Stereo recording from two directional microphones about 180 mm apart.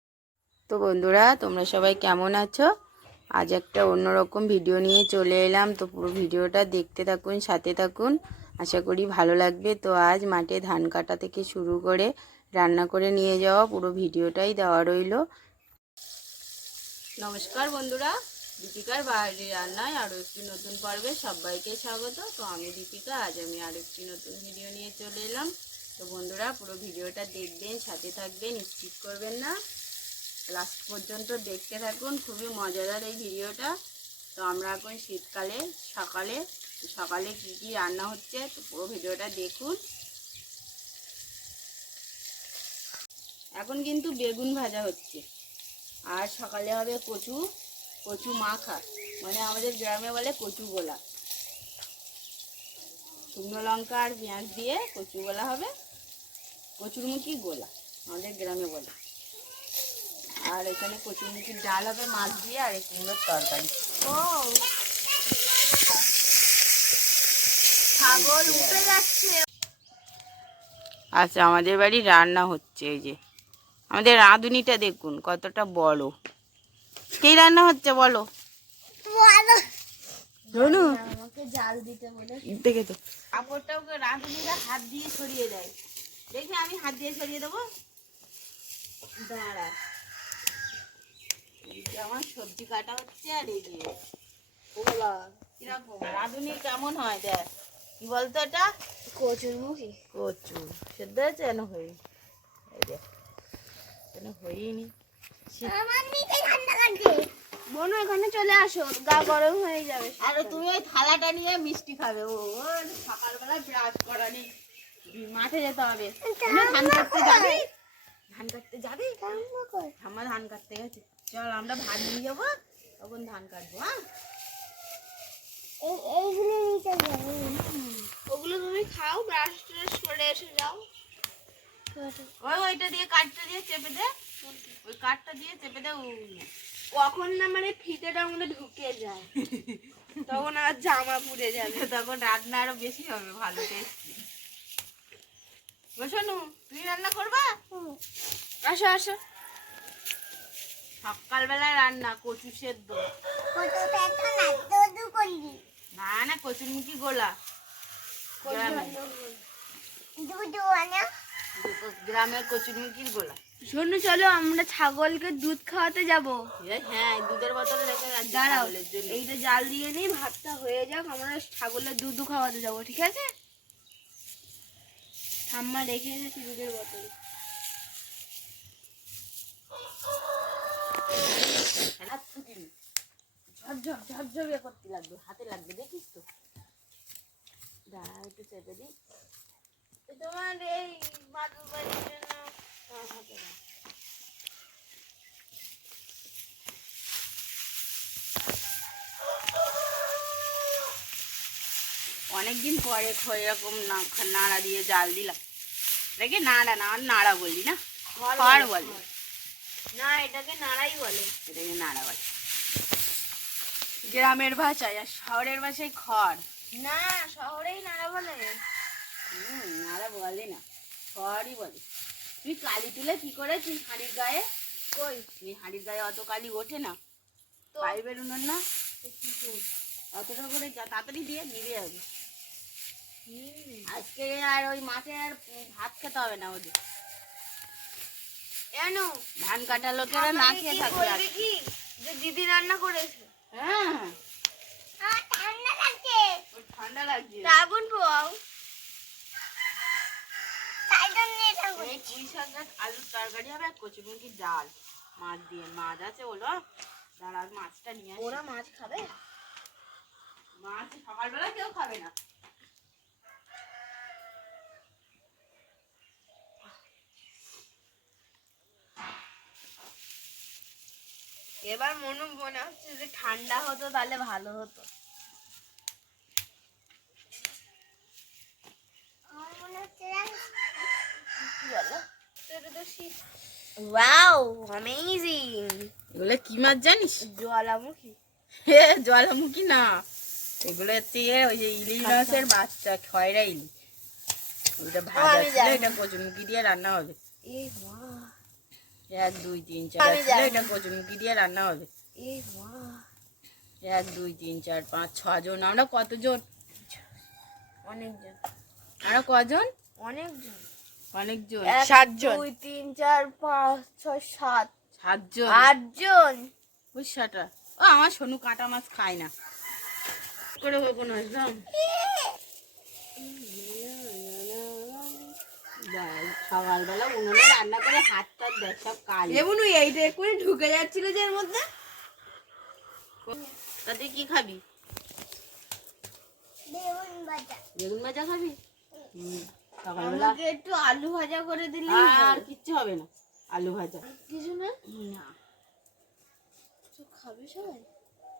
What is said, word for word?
তো বন্ধুরা, তোমরা সবাই কেমন আছো? আজ একটা অন্যরকম ভিডিও নিয়ে চলে এলাম। তো পুরো ভিডিওটা দেখতে থাকুন, সাথে থাকুন, আশা করি ভালো লাগবে। তো আজ মাঠে ধান কাটা থেকে শুরু করে রান্না করে নিয়ে যাওয়া পুরো ভিডিওটাই দেওয়া রইল। নমস্কার বন্ধুরা, দীপিকার বাইরে রান্নায় আরও একটি নতুন পর্বে সবাইকে স্বাগত। তো আমি দীপিকা, আজ আমি আরও একটি নতুন ভিডিও নিয়ে চলে এলাম। তো বন্ধুরা, পুরো ভিডিওটা দেখবেন, সাথে থাকবেন, স্কিপ করবেন না, লাস্ট পর্যন্ত দেখতে থাকুন। খুবই মজাদার এই ভিডিওটা। তো আমরা এখন শীতকালে সকালে সকালে কী কী রান্না হচ্ছে, তো পুরো ভিডিওটা দেখুন। এখন কিন্তু বেগুন ভাজা হচ্ছে, আর সকালে হবে কচু কচু মাখা, মানে আমাদের গ্রামে বলে কচু গোলা। শুকনো লঙ্কা আর পেঁয়াজ দিয়ে কচু গোলা হবে, কচুরমুখী গোলা আমাদের গ্রামে বলে। আর এখানে কচুরমুখির ডাল হবে মাছ দিয়ে, আর এই কুমড়োর তরকারি। ও ছাগল উঠে যাচ্ছে। আচ্ছা, আমাদের বাড়ি রান্না হচ্ছে। এই যে আমাদের রাঁধুনিটা দেখুন কতটা বড়। কি রান্না হচ্ছে বলো? জাল দিতে বলে দেখে তো কাপড়টাও রাঁধুনিরা হাত দিয়ে সরিয়ে দেয়। দেখি আমি হাত দিয়ে সরিয়ে দেবো, দাঁড়া। আমার সবজি কাটা হচ্ছে, আর এই যে কিরকম রাঁধুনি কেমন হয় দেখ। কি বলতো এটা? কচুরমুখী। কচু সেদ্ধ হয়েছে যেন হই যেন হইনি। বোন এখানে চলে আসো, গা গরম হয়ে যাবে। আর তুমি ওই থালাটা নিয়ে মিষ্টি খাবে। ও সকালবেলা ব্রাশ করা নেই, মাঠে যেতে হবে। ধান কাটতে যাবি? ধান কাটতে যাবি? আমার ধান কাটতে গেছে। চল আমরা ভাত নিয়ে যাবো, তখন ধান কাটবো। হ্যাঁ, ওগুলো তুমি খাও, ব্রাশ ট্রাশ করে এসে যাও। ওই ওইটা দিয়ে কাঠটা দিয়ে চেপে দে, ওই কাঠটা দিয়ে চেপে দে। কখন না মানে ফিতেটার মধ্যে ঢুকে যায়, তখন আর জামা পুড়ে যাবে, তখন রান্না আরো বেশি হবে ভালো টেস্টি। শোনো, তুমি রান্না করবা? আসো আসো। সকালবেলা রান্না কচু সেদ্ধ। না না, কচুরমুখী গোলা। গ্রামের কচুরমুখীর গোলা। শোনো, চলো আমরা ছাগলকে দুধ খাওয়াতে যাবো। হ্যাঁ, দুধের বোতলে রেখে দাঁড়াও, এইটা জাল দিয়ে নিই, ভাতটা হয়ে যাক, আমরা ছাগলের দুধ খাওয়াতে যাবো। ঠিক আছে? ঠাম্মা রেখে এসেছি দুধের বোতল। ঝরঝর ঝরঝরিয়ে করতে লাগবে, হাতে লাগবে, দেখিস তো। দাঁড়া একটু চেপে দিই। তোমার এই বাদল বাড়ির জন্য হবে না। অনেকদিন পরে এরকম নাড়া দিয়ে জাল দিলাম। এটাকে নাড়া না, নাড়া বলি না, খড় বলে না, এটাকে নাড়াই বলে, এটাকে নাড়া বলে গ্রামের ভাষায়। আর শহরের ভাষায় খড়। না, শহরেই নাড়া বলে। হুম, নাড়া বলে না, খড়ই বলে। তুই কালি তুলে কি করেছিস হাঁড়ির গায়ে? কই, তুই হাঁড়ির গায়ে অত কালি ওঠে না, পাইপের উনুন না, অতটা করে তাড়াতাড়ি দিয়ে নিভে যাবে। আজকে আর ওই মাঠে আর ভাত খেতে হবে না ওদের। কেন? ধান কাটা লোকেরা না খেয়ে থাকবে কি যে দিদি রান্না করেছে? হ্যাঁ, ঠান্ডা লাগছে, ঠান্ডা লাগছে। আগুন পোয়াও, এই পুঁই শাক আলুর তরকারি হবে, কচুরমুখির ডাল, মাছ দিয়ে। মাছ আছে বলো, দাঁড়া মাছটা নিয়ে আসি। ওরা মাছ খাবে? মাছ সকালবেলা কেউ খাবে না। এবার মনে মনে হচ্ছে যে ঠান্ডা হতো তাহলে ভালো হতো। Wow, amazing. এগুলো কি মাছ জানিস? জ্বালামুখী। জ্বালামুখী না, এগুলো হচ্ছে ওই যে ইলিশ মাছের বাচ্চা, খয়রা ইলিশ। ওইটা ভাজা ছিল, এটা কচুরমুখী দিয়ে রান্না হবে। এক দুই তিন চার ছিল, এটা কচুরমুখী দিয়ে রান্না হবে। এক দুই তিন চার পাঁচ ছজন। আমরা কতজন? অনেকজন। আমরা কজন? অনেকজন, অনেকজন। সাতজন। দুই তিন চার পাঁচ ছয় সাত, সাতজন, আটজন। বুঝছাটা? ও আমার সোনু কাঁটা মাছ খায় না করে কখনো আসলাম। সকালবেলা উনুনে রান্না করে হাত টাত দেখ সব কাল। এমন এইটা করে ঢুকে যাচ্ছিল যে এর মধ্যে। তাতে কি খাবি? বেগুন ভাজা। বেগুন ভাজা খাবি? হুম, সকালবেলা একটু আলু ভাজা করে দিলি আর কিচ্ছু হবে না। আলু ভাজা কিছু না, না খাবি সবাই?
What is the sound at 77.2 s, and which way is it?
Speech, 15° left (ahead or behind).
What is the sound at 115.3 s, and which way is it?
Speech, 35° left (ahead or behind).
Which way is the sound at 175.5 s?
Centre (ahead or behind).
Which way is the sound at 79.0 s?
55° left (ahead or behind).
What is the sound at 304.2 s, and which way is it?
Speech, 65° left (ahead or behind).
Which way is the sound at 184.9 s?
Centre (ahead or behind).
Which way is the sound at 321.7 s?
10° right (ahead or behind).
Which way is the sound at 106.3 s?
45° right (ahead or behind).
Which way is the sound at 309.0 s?
65° left (ahead or behind).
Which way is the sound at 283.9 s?
Centre (ahead or behind).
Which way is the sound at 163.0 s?
Centre (ahead or behind).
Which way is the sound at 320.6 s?
90° left.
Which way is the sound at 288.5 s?
80° left.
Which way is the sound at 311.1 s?
60° left (ahead or behind).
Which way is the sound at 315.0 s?
60° left (ahead or behind).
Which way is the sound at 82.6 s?
30° right (ahead or behind).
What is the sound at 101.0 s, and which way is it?
Speech, 5° left (ahead or behind).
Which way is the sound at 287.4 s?
5° right (ahead or behind).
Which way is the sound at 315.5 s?
5° left (ahead or behind).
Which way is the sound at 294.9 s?
60° left (ahead or behind).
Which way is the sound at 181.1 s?
20° left (ahead or behind).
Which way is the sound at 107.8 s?
Centre (ahead or behind).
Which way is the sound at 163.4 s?
10° left (ahead or behind).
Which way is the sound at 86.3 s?
10° left (ahead or behind).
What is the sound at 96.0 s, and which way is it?
Speech, centre (ahead or behind).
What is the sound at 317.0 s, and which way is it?
Speech, 55° left (ahead or behind).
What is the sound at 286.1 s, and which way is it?
Speech, 90° left.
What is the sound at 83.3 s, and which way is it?
Speech, 5° left (ahead or behind).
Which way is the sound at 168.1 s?
Centre (ahead or behind).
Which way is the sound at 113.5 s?
60° left (ahead or behind).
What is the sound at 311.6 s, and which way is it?
Speech, centre (ahead or behind).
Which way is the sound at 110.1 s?
25° left (ahead or behind).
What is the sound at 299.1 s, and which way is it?
Speech, 70° left (ahead or behind).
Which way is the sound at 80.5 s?
20° left (ahead or behind).